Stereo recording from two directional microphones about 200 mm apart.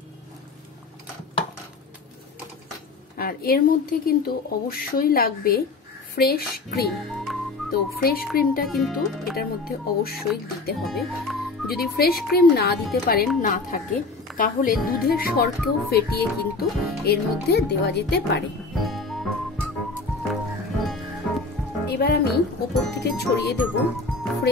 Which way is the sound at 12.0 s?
50° left (ahead or behind).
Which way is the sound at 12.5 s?
50° left (ahead or behind).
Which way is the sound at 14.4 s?
45° left (ahead or behind).